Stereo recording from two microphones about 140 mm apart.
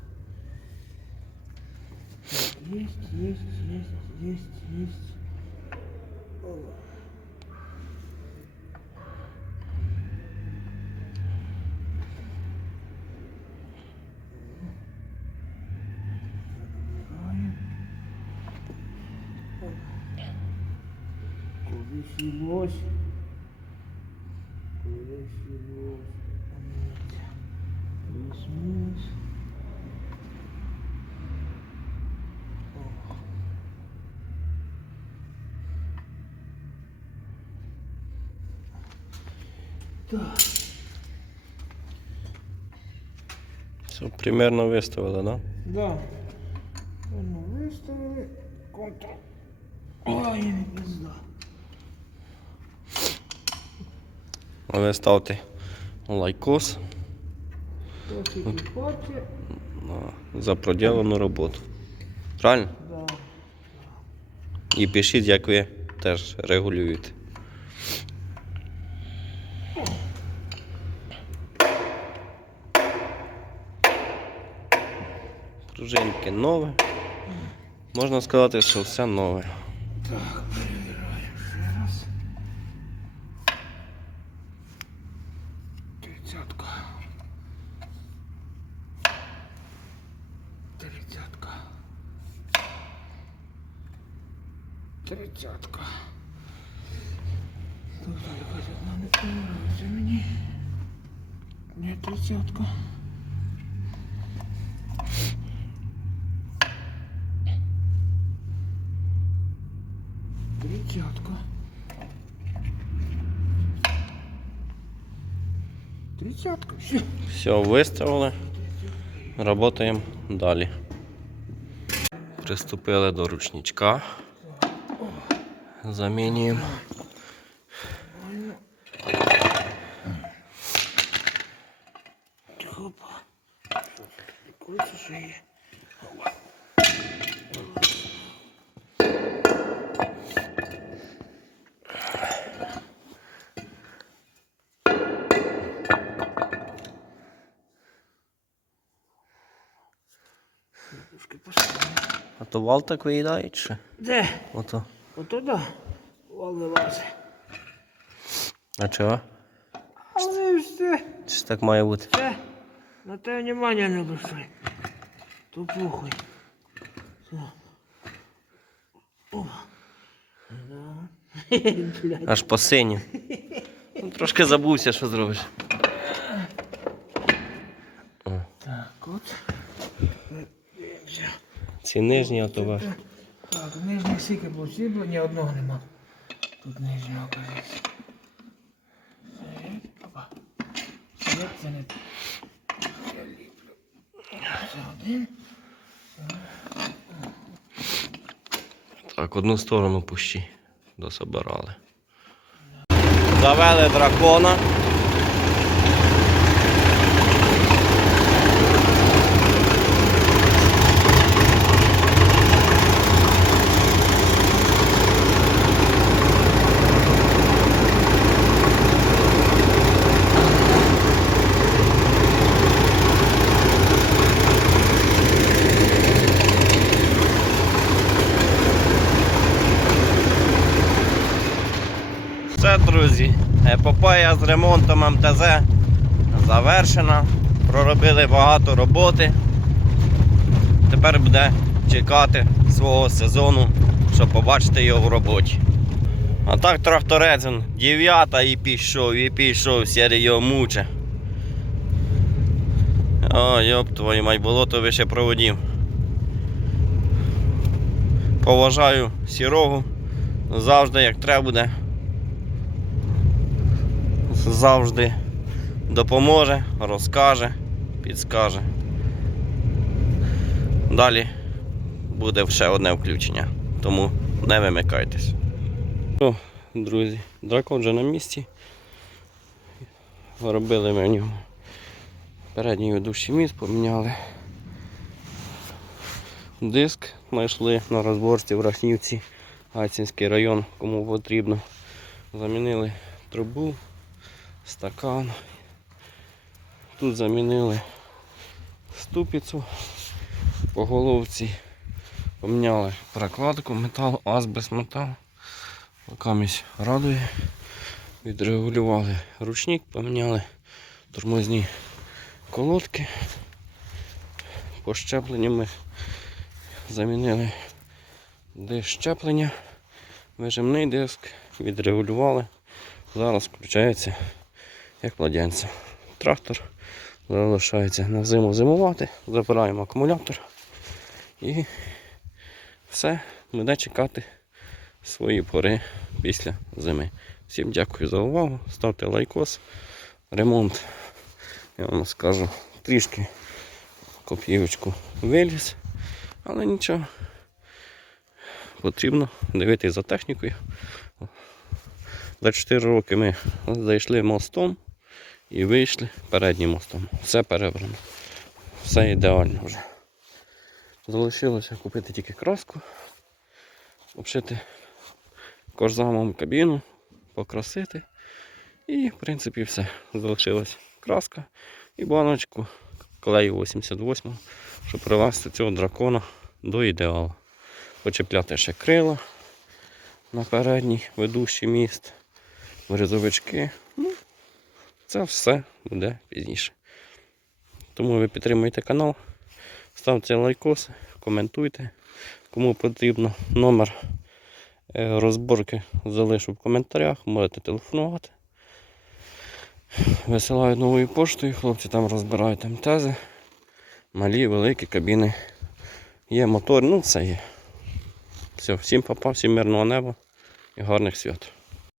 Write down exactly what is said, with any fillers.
Есть, есть, есть, есть, есть. О. Колесилось. Колесилось. Плюс-минус. Так. Все примерно виставили, да? Да. Примерно виставили. Контрол. Ой, не пизда. А ви ставте лайкос за проділену роботу. Правильно? Да. І пишіть, як ви теж регулюєте. Пружинки нові. Можна сказати, що все нове. Так, перевіряємо ще раз. Тридцятка. Тридцятка. Тридцятка. Тут якась одна не подобається мені. Не тридцятка. Тридцятка. Тридцятка. Все. Все, виставили. Работаємо далі. Приступили до ручничка. Замінюємо. Опа. Кольцо ще є. А то вал так виїдає, чи? Де? Ото. Ото да. Вал вилазить. А чого? Але все. Чи так має бути? Все. На те внимання не обращай. То похуй. Все. О. Да. Аж по синю. Трошки забувся, що зробиш. Так, от. Ці нижні, а то ваш. Так, нижніх скільки було, всі було, ні одного нема. Тут нижнього, кажеться. Опа. Свет це не так. Я ліплю. Це один. Так, одну сторону пущі. Дособирали. Завели дракона. Друзі, епопея з ремонтом ем те зет завершена, проробили багато роботи, тепер буде чекати свого сезону, щоб побачити його в роботі. А так тракторець дев'ята і пішов, і пішов, сірий його муче. О, йоп твою мать, болото вище проводів. Поважаю сірого, завжди як треба буде. Завжди допоможе, розкаже, підскаже. Далі буде ще одне включення, тому не вимикайтесь. О, друзі, дракон вже на місці. Робили ми в ньому передній ведучий міст, поміняли диск, знайшли на розборці в Рахнівці, Гайцинський район, кому потрібно. Замінили трубу, стакан. Тут замінили ступицю по головці, поміняли прокладку, метал, азбест метал. Камінь радує. Відрегулювали ручник, поміняли тормозні колодки. По щепленню ми замінили диск щеплення, вижимний диск, відрегулювали. Зараз включається як младенця. Трактор залишається на зиму зимувати, забираємо акумулятор і все, буде чекати свої пори після зими. Всім дякую за увагу, ставте лайкос. Ремонт, я вам скажу, трішки копійочку виліз, але нічого, потрібно дивитися за технікою. За чотири роки ми зайшли мостом і вийшли переднім мостом. Все перебрано. Все ідеально вже. Залишилося купити тільки краску, обшити кожзамом кабіну, покрасити. І в принципі все. Залишилась краска і баночку клею вісімдесят восьмого, щоб привести цього дракона до ідеалу. Почепляти ще крила на передній ведучий міст, вирізовички. Ну, це все буде пізніше. Тому ви підтримуйте канал, ставте лайкоси, коментуйте. Кому потрібно номер розборки, залишу в коментарях, можете телефонувати. Висилаю новою поштою, хлопці там розбирають МТЗи, малі, великі кабіни. Є мотор, ну все є. Все, всім па-па, всім мирного неба і гарних свят.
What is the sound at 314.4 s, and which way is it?
Speech, 5° right (ahead or behind).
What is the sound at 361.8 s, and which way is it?
Speech, 20° left (ahead or behind).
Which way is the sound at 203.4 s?
5° left (ahead or behind).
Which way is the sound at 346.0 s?
Centre (ahead or behind).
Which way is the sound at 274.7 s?
5° left (ahead or behind).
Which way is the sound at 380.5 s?
15° left (ahead or behind).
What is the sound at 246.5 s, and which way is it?
Speech, 10° left (ahead or behind).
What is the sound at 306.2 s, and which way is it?
Speech, 5° right (ahead or behind).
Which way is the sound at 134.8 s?
90° left.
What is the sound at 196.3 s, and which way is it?
Filing, 10° left (ahead or behind).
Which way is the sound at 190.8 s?
Centre (ahead or behind).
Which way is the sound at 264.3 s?
20° left (ahead or behind).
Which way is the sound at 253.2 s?
10° left (ahead or behind).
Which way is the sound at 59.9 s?
Centre (ahead or behind).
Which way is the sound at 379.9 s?
15° left (ahead or behind).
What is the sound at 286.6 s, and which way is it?
Speech, 5° left (ahead or behind).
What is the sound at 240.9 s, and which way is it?
Speech, 10° left (ahead or behind).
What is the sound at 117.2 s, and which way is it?
Speech, 5° right (ahead or behind).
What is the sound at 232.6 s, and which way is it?
Speech, 5° left (ahead or behind).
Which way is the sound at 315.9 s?
Centre (ahead or behind).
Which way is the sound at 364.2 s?
5° left (ahead or behind).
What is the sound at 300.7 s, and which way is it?
Speech, 5° right (ahead or behind).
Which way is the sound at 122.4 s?
5° right (ahead or behind).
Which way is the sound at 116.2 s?
45° left (ahead or behind).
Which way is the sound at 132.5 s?
50° left (ahead or behind).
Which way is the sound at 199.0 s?
5° left (ahead or behind).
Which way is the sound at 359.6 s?
25° left (ahead or behind).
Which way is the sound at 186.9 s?
45° left (ahead or behind).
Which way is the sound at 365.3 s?
10° left (ahead or behind).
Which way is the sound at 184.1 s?
70° left (ahead or behind).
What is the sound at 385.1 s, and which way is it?
Speech, 10° left (ahead or behind).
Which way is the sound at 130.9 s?
35° left (ahead or behind).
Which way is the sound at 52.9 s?
Centre (ahead or behind).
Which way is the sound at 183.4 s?
30° left (ahead or behind).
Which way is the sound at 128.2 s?
20° right (ahead or behind).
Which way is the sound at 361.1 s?
25° left (ahead or behind).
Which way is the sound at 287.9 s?
20° left (ahead or behind).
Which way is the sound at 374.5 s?
15° left (ahead or behind).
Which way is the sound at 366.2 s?
10° left (ahead or behind).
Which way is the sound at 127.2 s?
5° left (ahead or behind).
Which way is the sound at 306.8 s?
20° left (ahead or behind).